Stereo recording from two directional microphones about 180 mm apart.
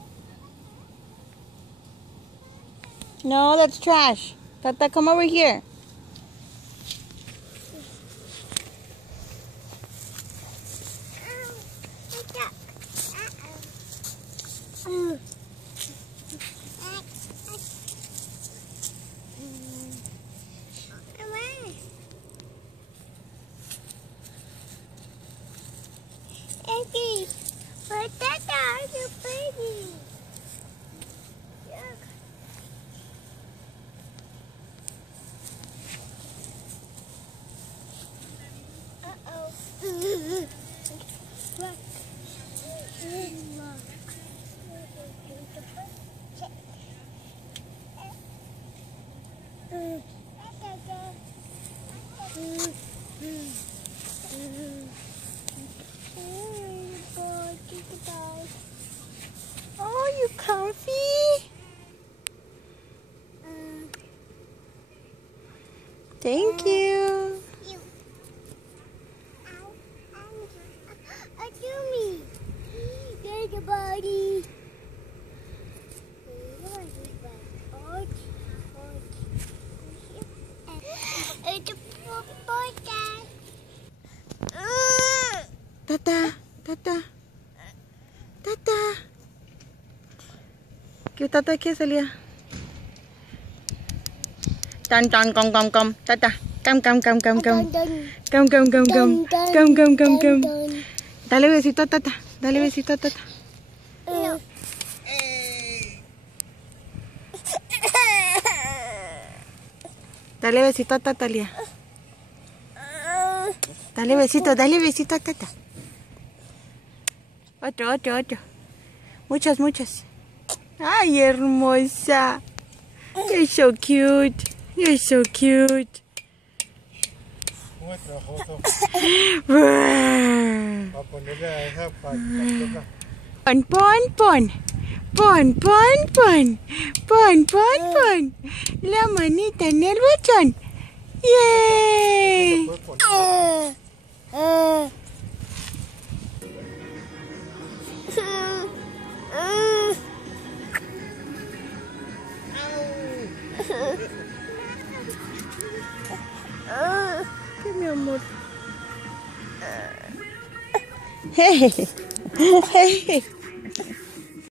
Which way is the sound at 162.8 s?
55° left (ahead or behind).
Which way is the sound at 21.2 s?
50° left (ahead or behind).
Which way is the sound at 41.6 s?
40° left (ahead or behind).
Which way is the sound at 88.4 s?
15° left (ahead or behind).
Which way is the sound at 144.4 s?
5° right (ahead or behind).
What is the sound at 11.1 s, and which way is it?
Cat, 50° left (ahead or behind).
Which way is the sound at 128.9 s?
5° left (ahead or behind).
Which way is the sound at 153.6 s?
5° right (ahead or behind).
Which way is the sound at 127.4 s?
25° left (ahead or behind).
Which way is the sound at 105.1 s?
35° left (ahead or behind).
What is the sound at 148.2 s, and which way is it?
Music, 5° left (ahead or behind).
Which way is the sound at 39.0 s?
40° left (ahead or behind).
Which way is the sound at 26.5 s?
40° left (ahead or behind).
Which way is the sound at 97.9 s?
5° left (ahead or behind).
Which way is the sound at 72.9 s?
10° left (ahead or behind).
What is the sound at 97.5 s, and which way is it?
A child's voice, 20° left (ahead or behind).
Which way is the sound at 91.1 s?
10° left (ahead or behind).